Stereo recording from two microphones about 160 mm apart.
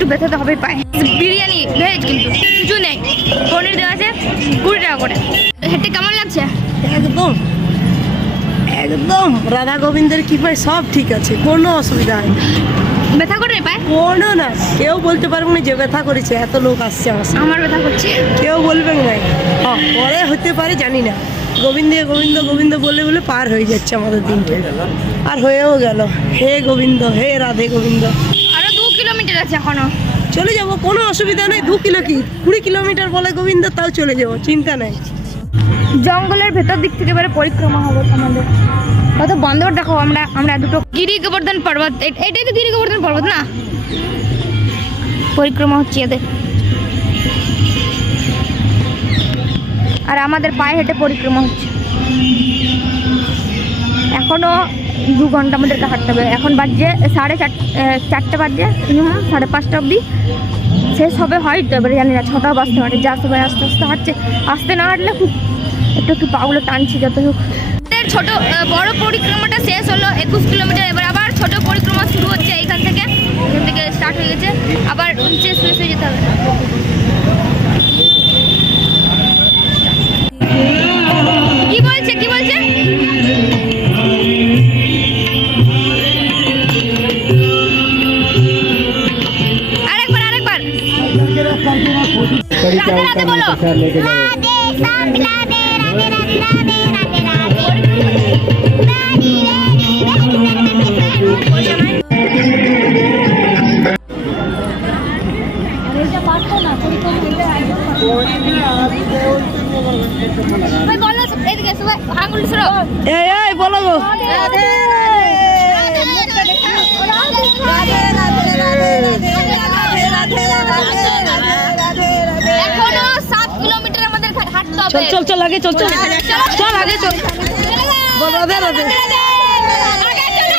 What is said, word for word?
একটু ব্যথাতে হবে পায়। বিরিয়ানি ভেজ কিন্তু কিছু নেই, পনির দেওয়া আছে কুড়ি টাকা করে। হেঁটে কেমন লাগছে? একদম একদম রাধা গোবিন্দের কৃপায় সব ঠিক আছে, কোনো অসুবিধা হয় না। ব্যথা করে পায় কোনো না, কেউ বলতে পারবে না যে ব্যথা করেছে, এত লোক আসছে আমার আমার ব্যথা করছে কেউ বলবে না। হ্যাঁ পরে হতে পারে জানি না, গোবিন্দ গোবিন্দ গোবিন্দ বলে বলে পার হয়ে যাচ্ছে আমাদের দিনটা, আর হয়েও গেল। হে গোবিন্দ, হে রাধে গোবিন্দ। আরো দু কিলোমিটার আছে এখনো, চলে যাবো, কোনো অসুবিধা নেই। দু কিলো কি কুড়ি কিলোমিটার বলে গোবিন্দ, তাও চলে যাবো, চিন্তা নাই। জঙ্গলের ভেতর দিক থেকে এবারে পরিক্রমা হবে আমাদের। কত বান্দর দেখো, আমরা আমরা দুটো গিরি গোবর্ধন পর্বত, এটাই তো গিরি গোবর্ধন পর্বত না, পরিক্রমা হচ্ছে এদের। আর আমাদের পায়ে হেঁটে পরিক্রমা হচ্ছে। এখনো দু ঘন্টা আমাদেরকে হাঁটতে হবে। এখন বাজছে সাড়ে চার চারটে বাজছে, সাড়ে পাঁচটা অবধি শেষ হবে হয়তো, এবারে জানি না, ছটা বাজতে পারে। যা সবাই আস্তে আস্তে হাঁটছে, আস্তে না হাঁটলে খুব একটু একটু পাগুলো টানছে। যত হোক ছোট বড় পরিক্রমাটা শেষ হলো, একুশ কিলোমিটার। এবার আবার ছোট পরিক্রমা শুরু হচ্ছে এইখান থেকে, এখান থেকে স্টার্ট হয়ে গেছে, আবার শেষ শেষ হয়ে যেতে হবে। কি বলছে কি বলছে আরেকবার আরেকবার রাধে রাধে বলো। রাধে সব রাধে রাধে রাধে রাধে চল চল চল আগে চল চল চল আগে চল রাধে রাধে।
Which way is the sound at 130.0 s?
55° right (ahead or behind).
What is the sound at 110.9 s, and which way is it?
Speech, 75° left (ahead or behind).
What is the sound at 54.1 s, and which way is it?
Speech, 10° right (ahead or behind).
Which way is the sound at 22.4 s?
30° left (ahead or behind).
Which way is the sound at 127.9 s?
35° right (ahead or behind).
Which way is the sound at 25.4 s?
30° left (ahead or behind).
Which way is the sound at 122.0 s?
30° left (ahead or behind).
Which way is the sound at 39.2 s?
25° left (ahead or behind).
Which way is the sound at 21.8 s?
30° left (ahead or behind).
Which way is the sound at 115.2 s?
40° left (ahead or behind).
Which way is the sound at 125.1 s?
10° left (ahead or behind).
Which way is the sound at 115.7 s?
25° left (ahead or behind).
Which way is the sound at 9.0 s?
30° left (ahead or behind).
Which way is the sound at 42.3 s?
30° right (ahead or behind).